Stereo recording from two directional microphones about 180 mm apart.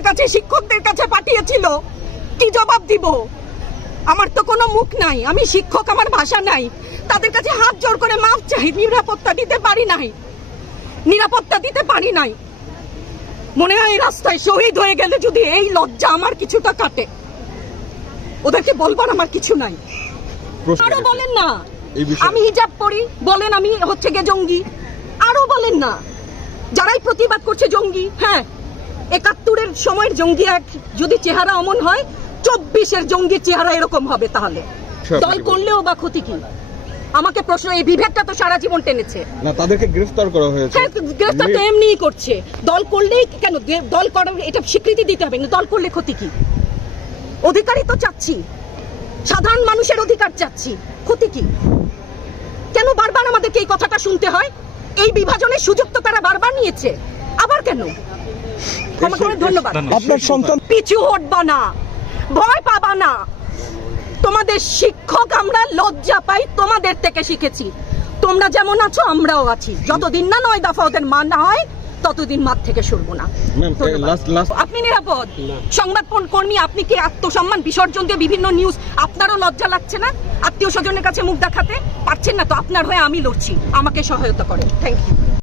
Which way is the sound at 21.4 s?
25° left (ahead or behind).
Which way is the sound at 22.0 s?
15° left (ahead or behind).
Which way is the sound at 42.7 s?
30° left (ahead or behind).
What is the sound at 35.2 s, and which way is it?
Speech, 55° left (ahead or behind).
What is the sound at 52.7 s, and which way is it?
Speech, 20° left (ahead or behind).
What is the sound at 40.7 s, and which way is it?
Speech, 20° left (ahead or behind).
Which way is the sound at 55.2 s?
20° left (ahead or behind).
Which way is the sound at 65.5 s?
5° right (ahead or behind).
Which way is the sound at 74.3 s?
Centre (ahead or behind).